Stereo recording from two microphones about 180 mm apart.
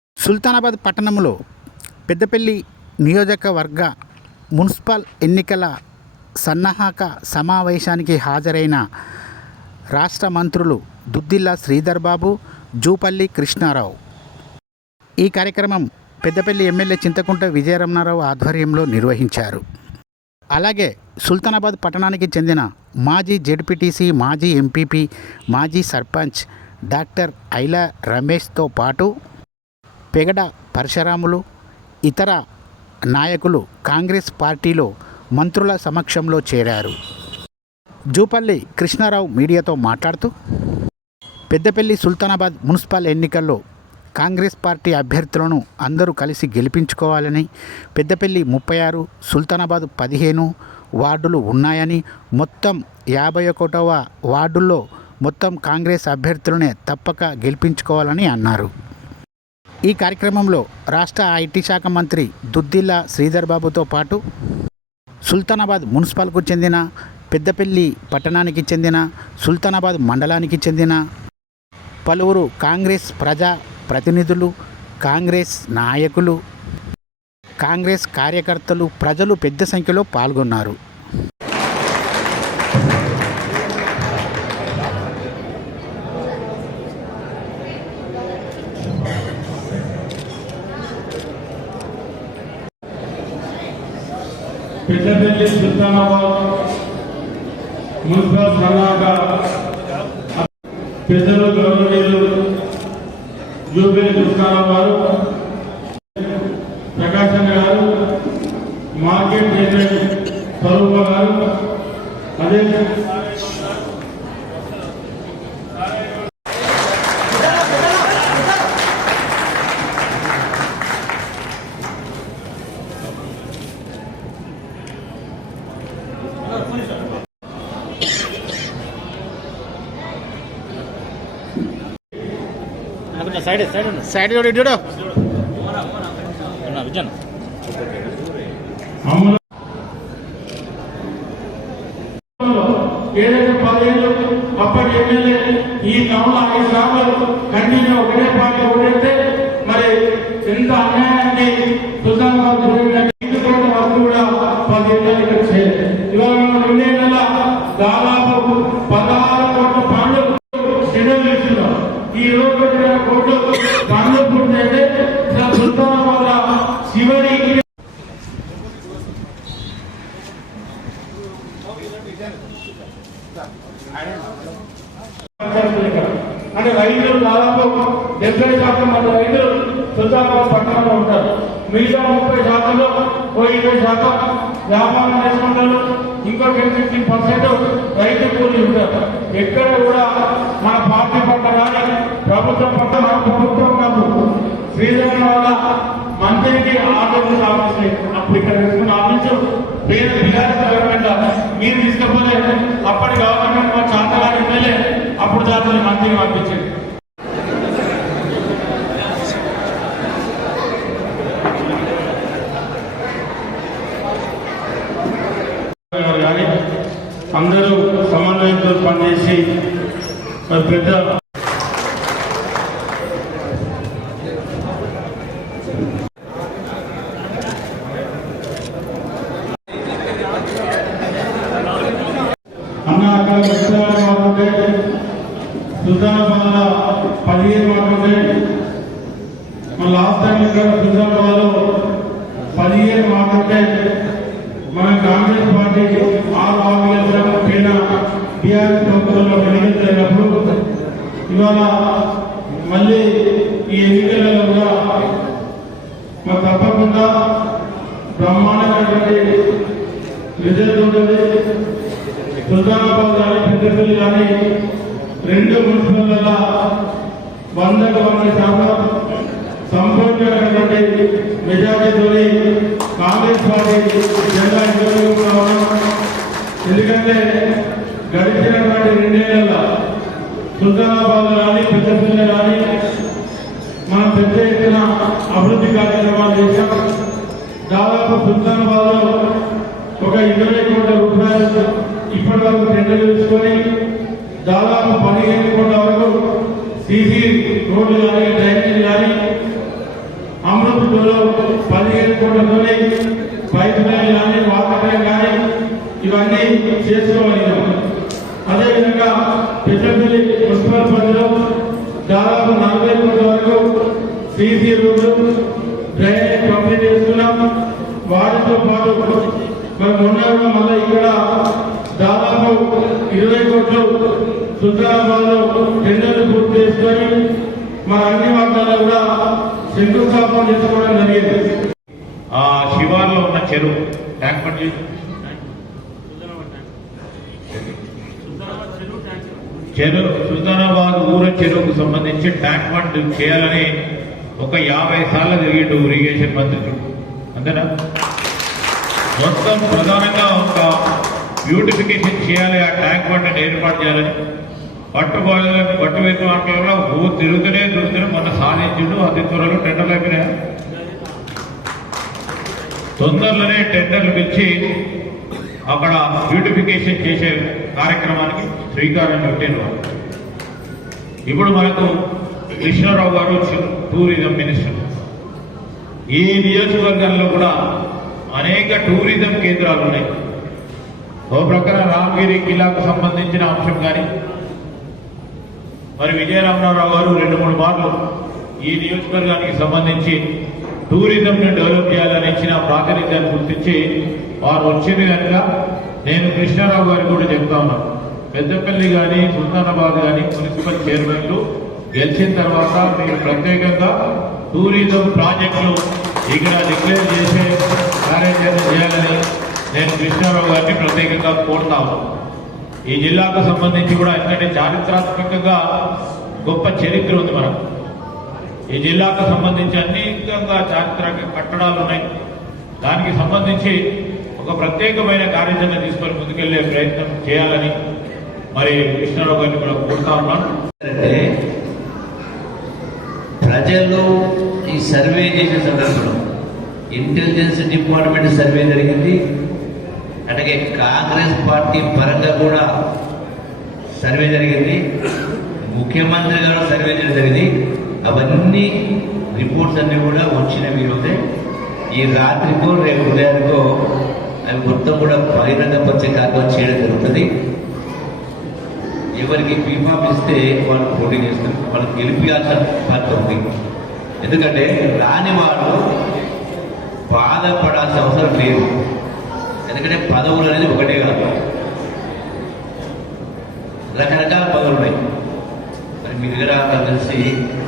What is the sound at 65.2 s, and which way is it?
Speech, 50° left (ahead or behind).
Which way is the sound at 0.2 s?
50° left (ahead or behind).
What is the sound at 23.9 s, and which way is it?
Speech, 45° left (ahead or behind).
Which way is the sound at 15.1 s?
55° left (ahead or behind).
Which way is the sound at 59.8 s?
50° left (ahead or behind).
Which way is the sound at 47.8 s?
45° left (ahead or behind).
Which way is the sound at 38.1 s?
50° left (ahead or behind).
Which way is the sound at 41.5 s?
50° left (ahead or behind).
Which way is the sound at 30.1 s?
45° left (ahead or behind).